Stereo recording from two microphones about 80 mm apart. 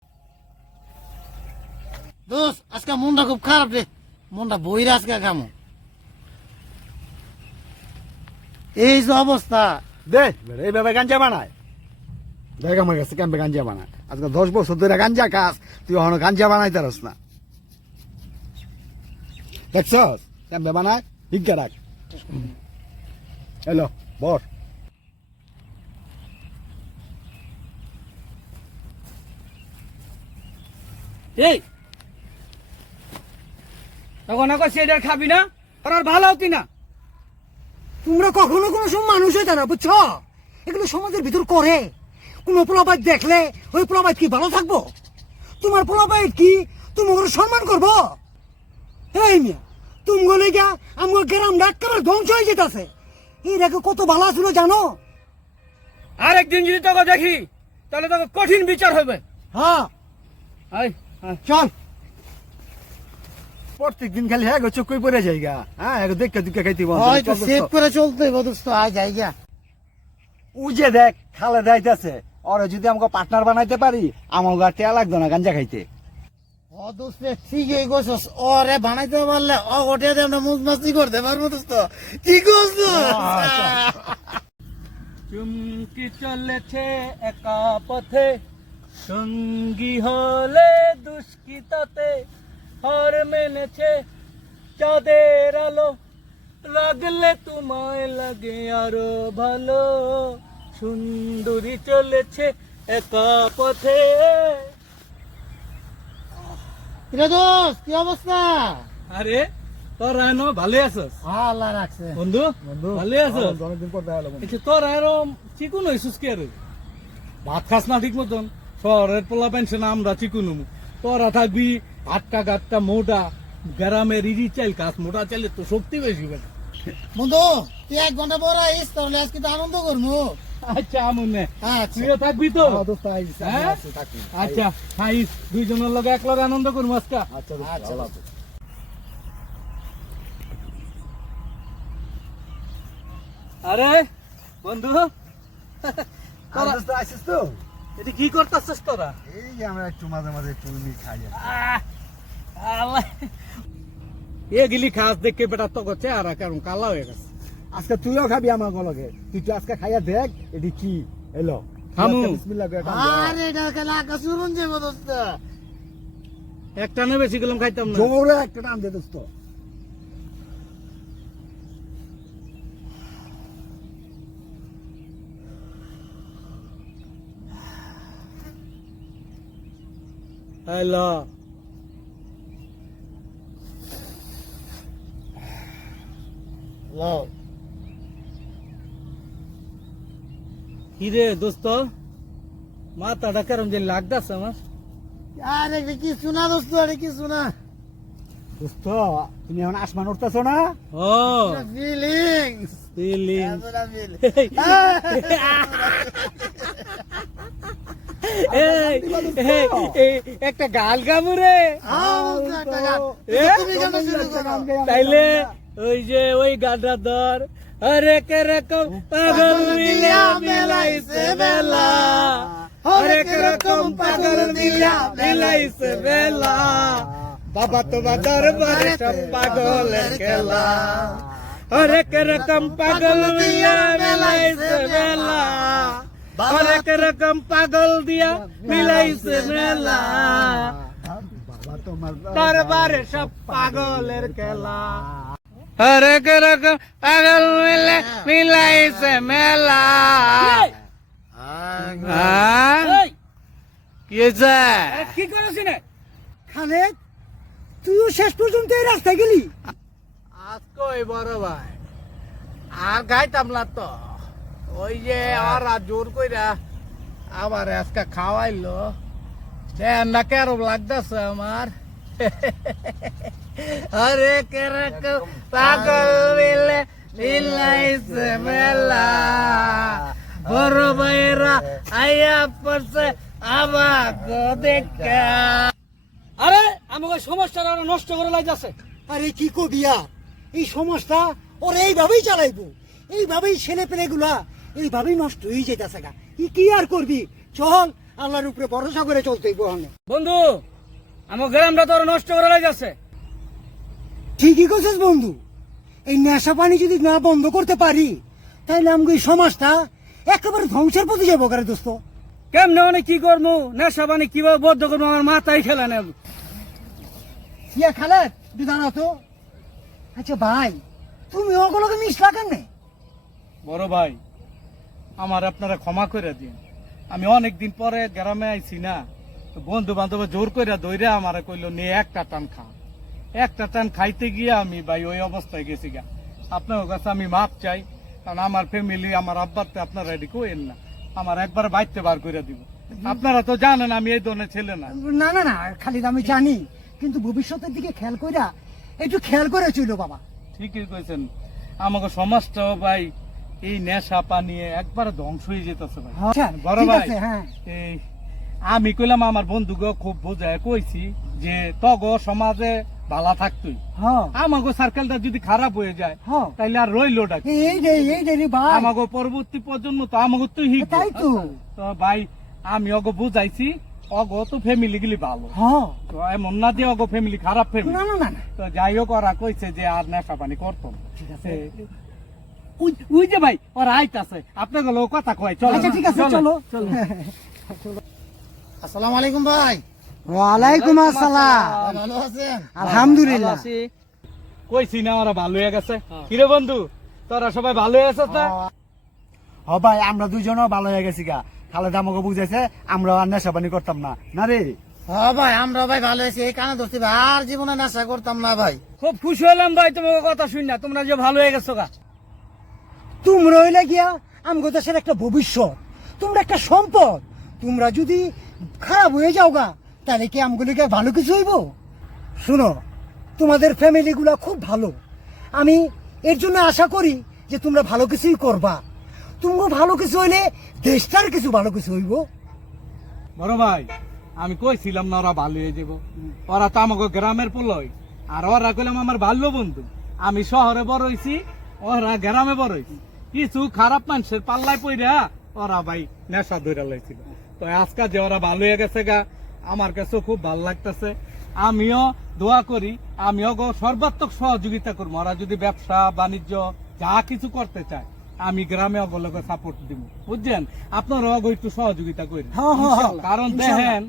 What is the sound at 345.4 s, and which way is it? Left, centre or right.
Speech, centre.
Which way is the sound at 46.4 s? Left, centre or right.
Right.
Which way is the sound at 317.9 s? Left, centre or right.
Centre.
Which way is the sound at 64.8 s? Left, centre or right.
Centre.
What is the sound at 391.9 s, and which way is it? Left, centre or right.
Speech, right.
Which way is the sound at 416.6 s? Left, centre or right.
Right.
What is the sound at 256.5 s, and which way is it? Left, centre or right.
Speech, right.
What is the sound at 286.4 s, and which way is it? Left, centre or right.
Speech, right.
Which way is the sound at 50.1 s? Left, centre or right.
Right.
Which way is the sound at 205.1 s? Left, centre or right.
Right.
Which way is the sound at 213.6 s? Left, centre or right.
Right.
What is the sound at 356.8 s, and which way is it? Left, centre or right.
Speech, right.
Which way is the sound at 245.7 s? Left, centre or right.
Centre.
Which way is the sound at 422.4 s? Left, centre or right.
Right.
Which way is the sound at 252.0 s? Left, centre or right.
Centre.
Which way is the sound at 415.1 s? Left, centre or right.
Right.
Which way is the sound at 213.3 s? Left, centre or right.
Right.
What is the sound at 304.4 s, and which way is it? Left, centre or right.
A man's voice, right.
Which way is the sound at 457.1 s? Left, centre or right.
Right.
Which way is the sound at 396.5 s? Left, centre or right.
Right.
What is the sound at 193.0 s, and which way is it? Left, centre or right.
A man's voice, right.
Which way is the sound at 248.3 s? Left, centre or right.
Centre.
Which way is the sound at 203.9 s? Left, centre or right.
Right.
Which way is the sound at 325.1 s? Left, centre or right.
Right.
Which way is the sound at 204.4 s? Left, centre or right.
Right.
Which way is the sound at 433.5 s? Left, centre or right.
Right.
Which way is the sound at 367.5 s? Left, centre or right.
Right.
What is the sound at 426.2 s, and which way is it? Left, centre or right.
Speech, right.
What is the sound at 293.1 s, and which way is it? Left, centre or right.
Speech, right.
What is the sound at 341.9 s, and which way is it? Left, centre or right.
A man's voice, right.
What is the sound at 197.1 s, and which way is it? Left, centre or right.
A man's voice, right.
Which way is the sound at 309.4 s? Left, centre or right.
Right.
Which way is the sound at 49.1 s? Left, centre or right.
Right.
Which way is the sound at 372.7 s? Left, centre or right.
Right.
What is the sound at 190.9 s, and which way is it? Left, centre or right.
A man's voice, right.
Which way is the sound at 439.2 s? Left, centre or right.
Right.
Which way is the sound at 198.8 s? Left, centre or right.
Right.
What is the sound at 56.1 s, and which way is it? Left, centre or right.
A man's voice, right.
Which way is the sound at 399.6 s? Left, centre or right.
Centre.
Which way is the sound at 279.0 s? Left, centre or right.
Centre.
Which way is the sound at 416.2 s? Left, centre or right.
Right.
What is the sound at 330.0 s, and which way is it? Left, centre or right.
A man's voice, right.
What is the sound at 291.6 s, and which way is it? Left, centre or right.
Speech, right.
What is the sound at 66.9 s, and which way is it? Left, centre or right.
A man's voice, right.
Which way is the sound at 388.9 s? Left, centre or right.
Right.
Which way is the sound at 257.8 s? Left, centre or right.
Right.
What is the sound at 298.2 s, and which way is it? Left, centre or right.
A man's voice, right.